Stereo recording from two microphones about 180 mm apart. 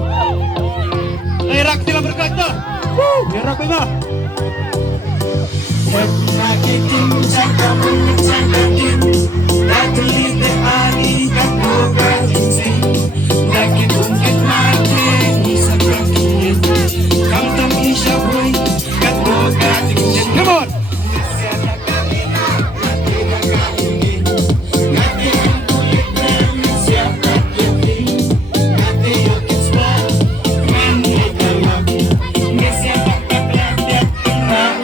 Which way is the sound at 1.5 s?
Centre (ahead or behind).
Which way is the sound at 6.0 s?
20° left (ahead or behind).